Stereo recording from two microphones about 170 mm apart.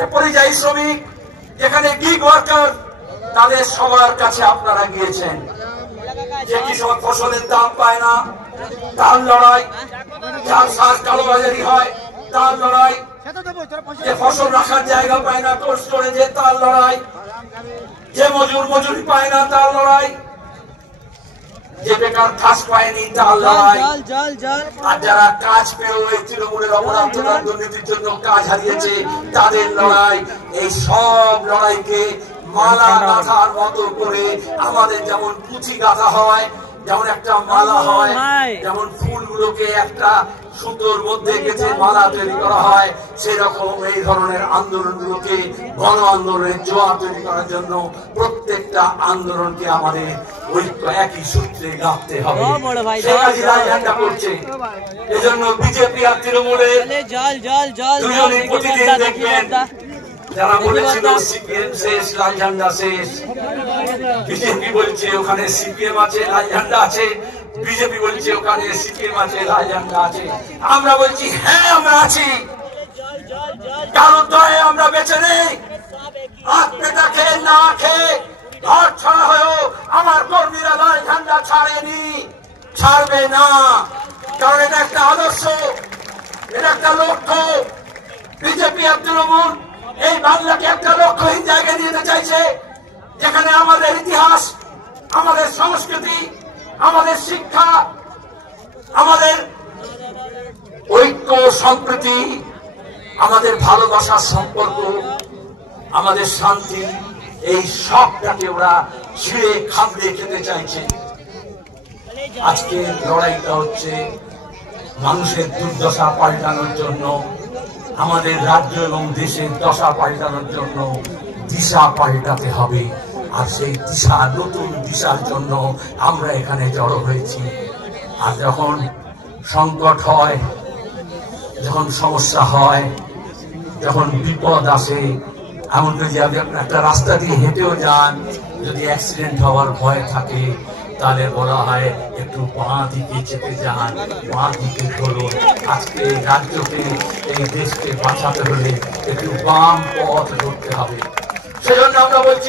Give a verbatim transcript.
পরিযায়ী শ্রমিক, যেখানে গিগ ওয়ার্কার, তাদের সবার কাছে আপনারা গিয়েছেন। যে কৃষক ফসলের দাম পায় না তার লড়াই, যার সার কালোবাজারি হয় তার লড়াই, যে ফসল রাখার জায়গা পায় না কোল্ড স্টোরেজে তার লড়াই, যে মজুর মজুরি পায় না তার লড়াই, যে বেকার কাজ পায়নি তার লড়াই, আর যারা কাজ পেয়েও এই তৃণমূলের অপরাধ দুর্নীতির জন্য কাজ হারিয়েছে তাদের লড়াই। এই সব লড়াইকে মালা গাঁথার মতো করে আমাদের যেমন পুঁথি গাঁথা হয়, যেমন একটা মালা হয়, যেমন ফুলগুলোকে একটা সুতোর মধ্যে গেঁথে মালা তৈরি করা হয়, সেরকম এই ধরনের আন্দোলনগুলোকে গণ আন্দোলনের জোয়ার তৈরি করার জন্য প্রত্যেকটা আন্দোলনকে আমাদের ঐক্য একই সূত্রে গাঁথতে হবে। করছে এজন্য বিজেপি আর তৃণমূলের দুজনই প্রতিদিন দেখবেন যারা বলেছিল সিপিএম শেষ, লাল ঝান্ডা শেষ, বিজেপি বলছে ওখানে সিপিএম আছে, লাল ঝান্ডা আছে, বিজেপি বলছে ওখানে সিপিএম আছে, লাল ঝান্ডা আছে। আমরা বলছি হ্যাঁ আমরা আছি, কারণ দয়ে আমরা বেঁচে নেই। হাত পেটা খেয়ে না খেয়ে ঘর ছাড়া হয়েও আমার কর্মীরা লাল ঝান্ডা ছাড়েনি, ছাড়বে না, কারণ এটা একটা আদর্শ, এটা একটা লক্ষ্য। বিজেপি আর তৃণমূল এই বাংলাকে একটা লক্ষ্যহীন জায়গায় নিয়ে যেতে চাইছে, যেখানে আমাদের ইতিহাস, আমাদের সংস্কৃতি, আমাদের শিক্ষা, আমাদের ঐক্য সম্প্রীতি, আমাদের ভালোবাসার সম্পর্ক, আমাদের শান্তি, এই সবটাকে ওরা ছিঁড়ে খাবড়ে খেতে চাইছে। আজকে লড়াইটা হচ্ছে মানুষের দুর্দশা পাল্টানোর জন্য, আমাদের রাজ্য এবং দেশের দশা পাল্টানোর জন্য দিশা পাল্টাতে হবে। আর সেই দিশা, নতুন দিশার জন্য আমরা এখানে জড়ো হয়েছি। আর যখন সংকট হয়, যখন সমস্যা হয়, যখন বিপদ আসে, এমনকি যে একটা রাস্তা দিয়ে হেঁটেও যান, যদি অ্যাক্সিডেন্ট হওয়ার ভয় থাকে তাহলে বলা হয় একটু বাঁ দিকে চেপে যান, বাঁ দিকে চলুন। আজকে রাজ্যকে, এই দেশকে বাঁচাতে হলে একটু বাম পথ ধরতে হবে। সেজন্য আমরা বলছি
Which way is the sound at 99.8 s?
30° left (ahead or behind).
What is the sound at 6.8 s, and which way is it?
A man's voice, 15° right (ahead or behind).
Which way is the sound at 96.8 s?
15° right (ahead or behind).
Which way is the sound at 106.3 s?
20° right (ahead or behind).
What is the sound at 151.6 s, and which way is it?
A man's voice, 15° right (ahead or behind).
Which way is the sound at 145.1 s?
70° right (ahead or behind).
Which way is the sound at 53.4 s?
15° right (ahead or behind).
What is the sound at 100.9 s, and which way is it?
A man's voice, 20° right (ahead or behind).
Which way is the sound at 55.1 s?
10° right (ahead or behind).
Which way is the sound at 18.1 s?
10° right (ahead or behind).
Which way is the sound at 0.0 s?
15° right (ahead or behind).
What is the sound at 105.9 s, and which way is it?
Speech, 10° right (ahead or behind).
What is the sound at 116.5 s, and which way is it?
A man's voice, 75° left (ahead or behind).